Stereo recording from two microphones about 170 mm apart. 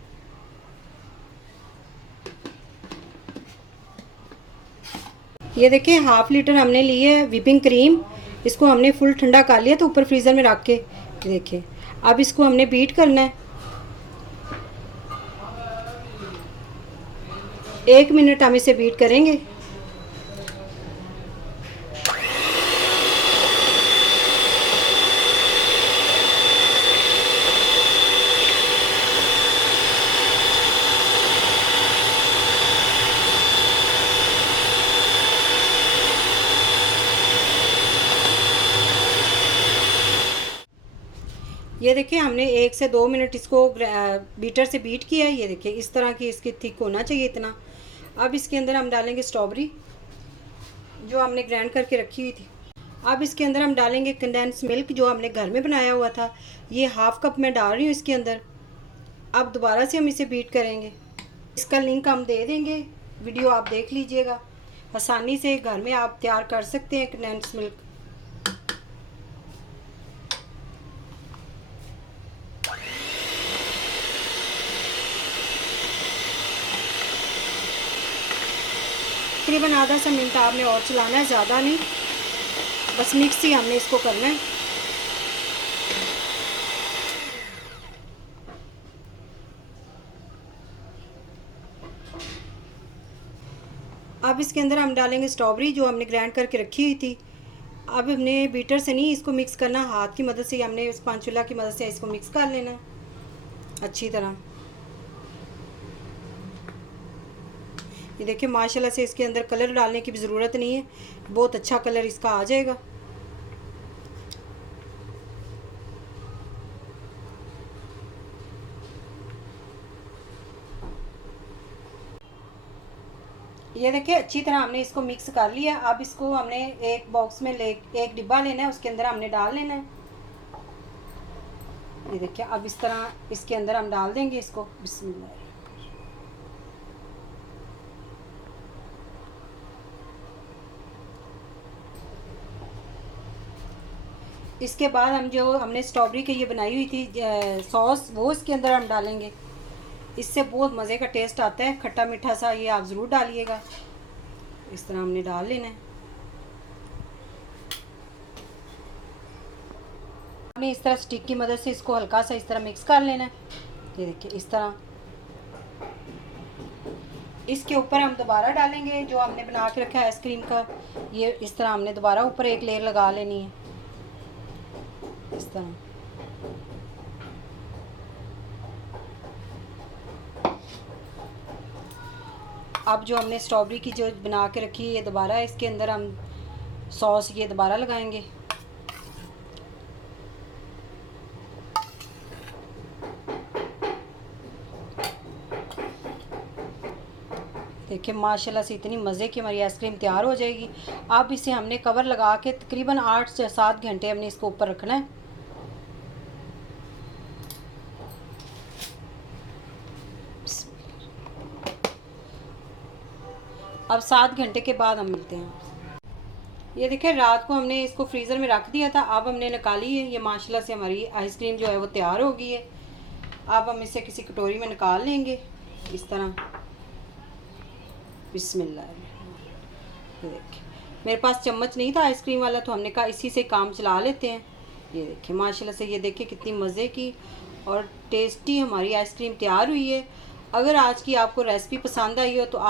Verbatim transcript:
ये देखिए half litre हमने ली है व्हिपिंग क्रीम। इसको हमने फुल ठंडा कर लिया तो ऊपर फ्रीज़र में रख के देखिए। अब इसको हमने बीट करना है। एक मिनट हम इसे बीट करेंगे। ये देखिए हमने एक से दो मिनट इसको बीटर से बीट किया है। ये देखिए इस तरह की इसकी थिक होना चाहिए इतना। अब इसके अंदर हम डालेंगे स्ट्रॉबेरी जो हमने ग्राइंड करके रखी हुई थी। अब इसके अंदर हम डालेंगे कंडेंस मिल्क जो हमने घर में बनाया हुआ था। ये हाफ कप मैं डाल रही हूँ इसके अंदर। अब दोबारा से हम इसे बीट करेंगे। इसका लिंक हम दे देंगे, वीडियो आप देख लीजिएगा। आसानी से घर में आप तैयार कर सकते हैं कंडेंस मिल्क। तकरीबन आधा सा मिनट आपने और चलाना है, ज़्यादा नहीं, बस मिक्स ही हमने इसको करना है। अब इसके अंदर हम डालेंगे स्ट्रॉबेरी जो हमने ग्राइंड करके रखी हुई थी। अब हमने बीटर से नहीं इसको मिक्स करना, हाथ की मदद से हमने स्पैचुला की मदद से इसको मिक्स कर लेना अच्छी तरह। ये देखिए माशाल्लाह से इसके अंदर कलर डालने की भी ज़रूरत नहीं है, बहुत अच्छा कलर इसका आ जाएगा। ये देखिए अच्छी तरह हमने इसको मिक्स कर लिया। अब इसको हमने एक बॉक्स में ले एक डिब्बा लेना है, उसके अंदर हमने डाल लेना है। ये देखिए अब इस तरह इसके अंदर हम डाल देंगे इसको। बिस्मिल्लाह। इसके बाद हम जो हमने स्ट्रॉबेरी की ये बनाई हुई थी सॉस वो इसके अंदर हम डालेंगे। इससे बहुत मज़े का टेस्ट आता है, खट्टा मीठा सा। ये आप ज़रूर डालिएगा। इस तरह हमने डाल लेना है। हमने इस तरह स्टिक की मदद से इसको हल्का सा इस तरह मिक्स कर लेना है। ये देखिए इस तरह। इसके ऊपर हम दोबारा डालेंगे जो हमने बना के रखा है आइसक्रीम का। ये इस तरह हमने दोबारा ऊपर एक लेयर लगा लेनी है इस तरह। अब जो हमने स्ट्रॉबेरी की जो बना के रखी है ये दोबारा इसके अंदर हम सॉस ये दोबारा लगाएंगे। देखिए माशाल्लाह से इतनी मज़े की हमारी आइसक्रीम तैयार हो जाएगी। अब इसे हमने कवर लगा के तकरीबन आठ से सात घंटे हमने इसको ऊपर रखना है। अब सात घंटे के बाद हम मिलते हैं। ये देखिए रात को हमने इसको फ्रीज़र में रख दिया था, अब हमने निकाली है। ये माशाल्लाह से हमारी आइसक्रीम जो है वो तैयार हो गई है। अब हम इसे किसी कटोरी में निकाल लेंगे इस तरह। बिस्मिल्लाह। ये देखिए मेरे पास चम्मच नहीं था आइसक्रीम वाला तो हमने कहा इसी से काम चला लेते हैं। ये देखिए माशाल्लाह से ये देखिए कितनी मज़े की और टेस्टी हमारी आइसक्रीम तैयार हुई है। अगर आज की आपको रेसिपी पसंद आई हो तो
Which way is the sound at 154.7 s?
40° right (ahead or behind).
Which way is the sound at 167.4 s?
45° right (ahead or behind).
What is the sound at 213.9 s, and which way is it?
A woman's voice, 35° right (ahead or behind).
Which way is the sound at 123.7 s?
35° right (ahead or behind).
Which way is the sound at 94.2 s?
50° right (ahead or behind).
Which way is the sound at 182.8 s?
35° right (ahead or behind).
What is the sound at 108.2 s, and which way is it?
A woman's voice, 50° right (ahead or behind).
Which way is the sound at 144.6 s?
40° right (ahead or behind).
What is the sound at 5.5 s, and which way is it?
A woman's voice, 50° right (ahead or behind).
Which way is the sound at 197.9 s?
30° right (ahead or behind).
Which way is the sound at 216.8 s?
35° right (ahead or behind).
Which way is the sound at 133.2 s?
35° right (ahead or behind).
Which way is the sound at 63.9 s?
50° right (ahead or behind).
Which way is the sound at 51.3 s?
55° right (ahead or behind).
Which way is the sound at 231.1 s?
35° right (ahead or behind).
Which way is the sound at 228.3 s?
35° right (ahead or behind).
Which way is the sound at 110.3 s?
50° right (ahead or behind).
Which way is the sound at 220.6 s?
35° right (ahead or behind).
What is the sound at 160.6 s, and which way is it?
A woman's voice, 30° right (ahead or behind).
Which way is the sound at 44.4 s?
45° right (ahead or behind).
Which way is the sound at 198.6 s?
25° right (ahead or behind).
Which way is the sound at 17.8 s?
50° right (ahead or behind).